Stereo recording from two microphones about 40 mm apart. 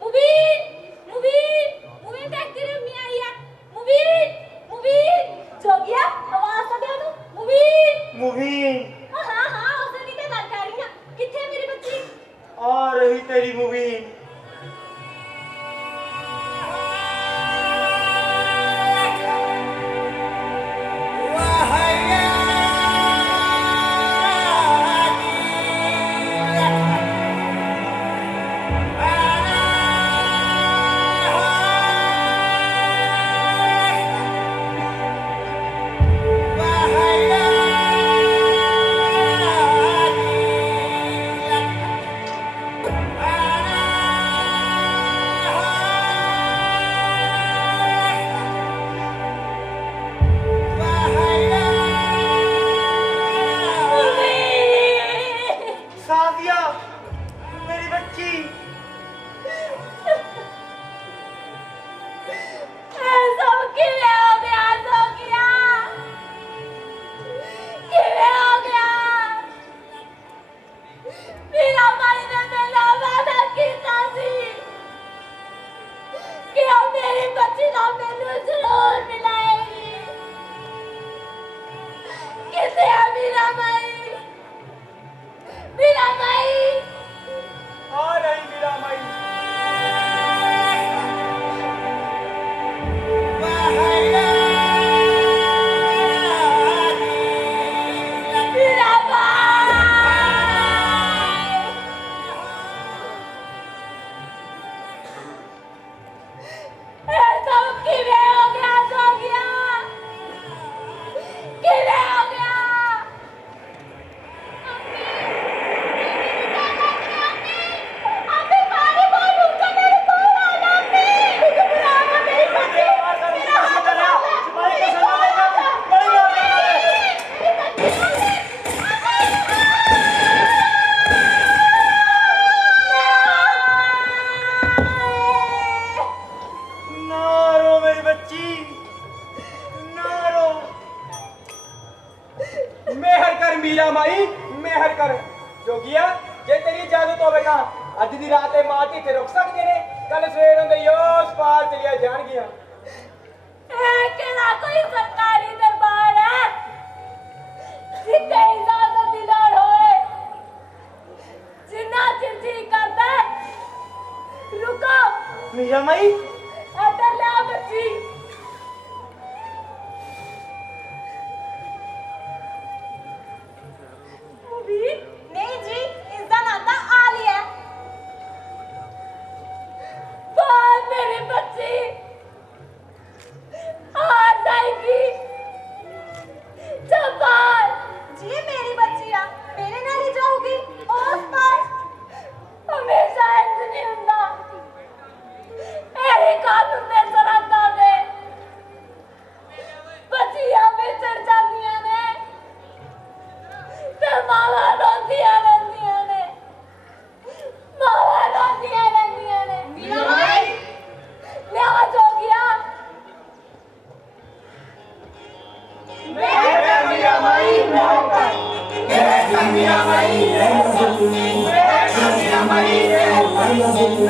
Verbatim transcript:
Mubin, Mubin, Mubin देखते रहो मियाँ या Mubin, Mubin, जोगिया आवाज़ तो दे दो Mubin, Mubin, हाँ हाँ हाँ उसने नहीं तो बात कर रही है किथे मेरी बच्ची आ रही तेरी Mubin Mira,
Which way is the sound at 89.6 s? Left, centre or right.
Centre.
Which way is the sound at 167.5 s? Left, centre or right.
Centre.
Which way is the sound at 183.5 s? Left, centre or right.
Centre.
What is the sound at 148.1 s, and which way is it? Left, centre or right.
Speech, centre.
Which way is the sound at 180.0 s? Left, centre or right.
Centre.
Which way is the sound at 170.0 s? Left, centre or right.
Centre.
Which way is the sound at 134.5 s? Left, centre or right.
Centre.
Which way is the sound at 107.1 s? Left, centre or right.
Centre.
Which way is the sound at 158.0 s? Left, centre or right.
Centre.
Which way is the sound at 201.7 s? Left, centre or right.
Centre.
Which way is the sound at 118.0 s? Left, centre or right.
Centre.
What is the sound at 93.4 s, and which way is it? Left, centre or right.
Music, centre.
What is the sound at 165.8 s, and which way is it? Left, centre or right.
Music, centre.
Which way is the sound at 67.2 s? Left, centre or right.
Centre.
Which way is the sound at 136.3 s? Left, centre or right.
Centre.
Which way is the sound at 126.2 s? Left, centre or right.
Centre.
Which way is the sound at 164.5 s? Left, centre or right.
Centre.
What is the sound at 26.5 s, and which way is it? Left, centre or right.
Music, centre.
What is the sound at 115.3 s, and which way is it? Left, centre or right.
Train, centre.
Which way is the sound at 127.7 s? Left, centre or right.
Centre.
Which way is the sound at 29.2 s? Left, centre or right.
Centre.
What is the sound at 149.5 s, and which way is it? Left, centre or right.
Music, centre.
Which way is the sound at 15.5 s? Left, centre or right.
Centre.